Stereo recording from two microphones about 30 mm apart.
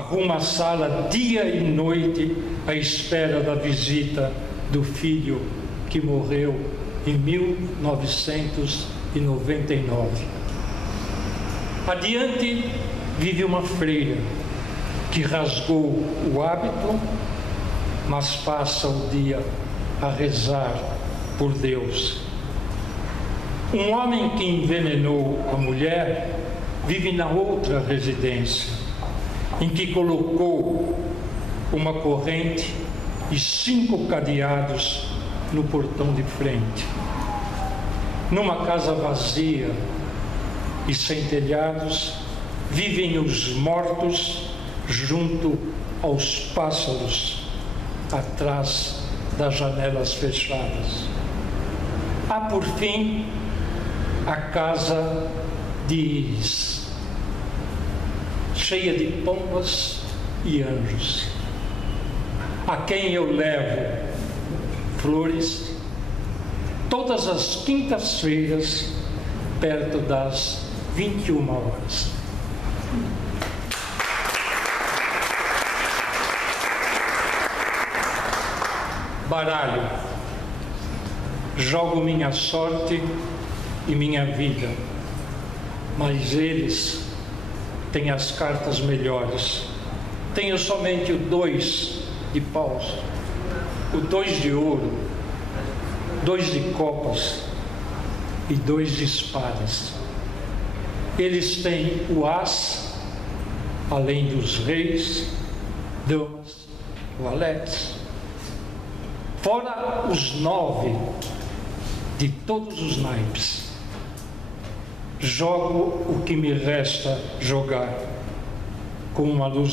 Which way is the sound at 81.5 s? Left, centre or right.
Right.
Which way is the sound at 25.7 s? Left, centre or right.
Right.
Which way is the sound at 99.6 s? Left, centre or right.
Right.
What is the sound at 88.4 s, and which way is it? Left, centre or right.
A man's voice, right.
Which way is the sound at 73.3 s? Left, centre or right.
Centre.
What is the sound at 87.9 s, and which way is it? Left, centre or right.
A man's voice, right.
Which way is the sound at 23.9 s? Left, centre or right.
Right.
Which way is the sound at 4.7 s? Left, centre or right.
Right.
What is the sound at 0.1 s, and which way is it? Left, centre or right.
A man's voice, right.